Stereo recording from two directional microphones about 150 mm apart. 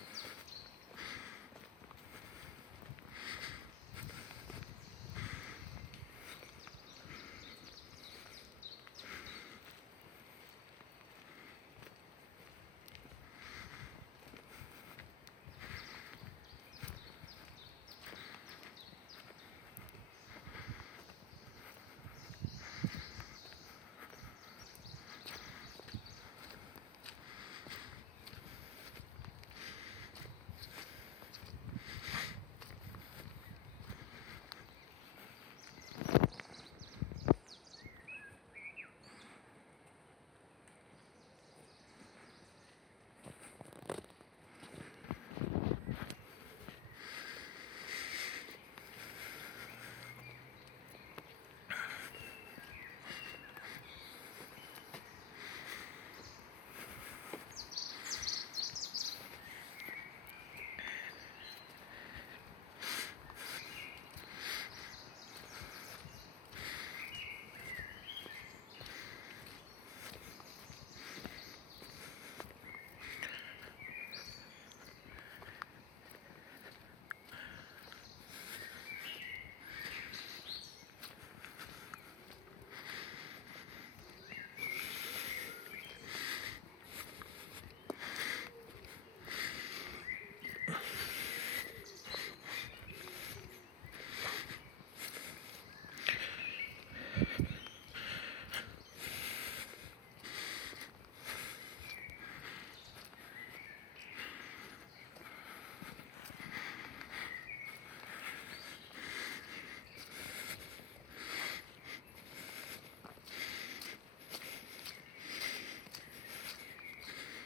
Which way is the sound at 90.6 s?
50° right (ahead or behind).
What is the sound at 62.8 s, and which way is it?
Rub, 20° right (ahead or behind).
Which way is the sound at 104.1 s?
10° right (ahead or behind).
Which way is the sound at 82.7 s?
30° right (ahead or behind).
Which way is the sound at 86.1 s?
35° right (ahead or behind).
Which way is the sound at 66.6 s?
30° right (ahead or behind).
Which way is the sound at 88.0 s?
20° right (ahead or behind).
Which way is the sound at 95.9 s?
45° right (ahead or behind).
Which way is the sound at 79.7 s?
40° right (ahead or behind).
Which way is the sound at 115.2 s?
55° right (ahead or behind).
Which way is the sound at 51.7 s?
15° right (ahead or behind).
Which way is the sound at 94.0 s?
40° right (ahead or behind).